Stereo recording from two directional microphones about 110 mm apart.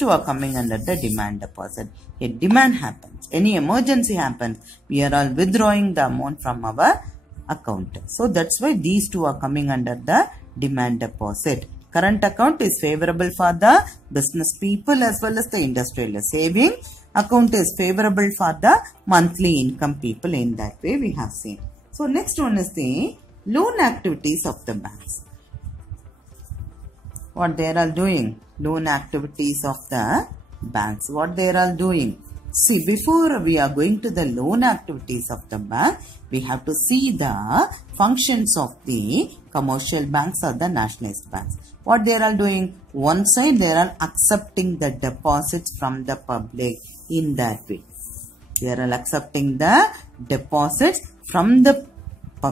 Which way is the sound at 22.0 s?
5° right (ahead or behind).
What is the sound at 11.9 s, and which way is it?
A woman's voice, 20° right (ahead or behind).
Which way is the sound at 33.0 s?
30° right (ahead or behind).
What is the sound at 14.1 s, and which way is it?
A woman's voice, 20° right (ahead or behind).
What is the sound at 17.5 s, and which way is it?
Speech, 30° right (ahead or behind).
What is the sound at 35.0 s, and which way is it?
A woman's voice, 40° right (ahead or behind).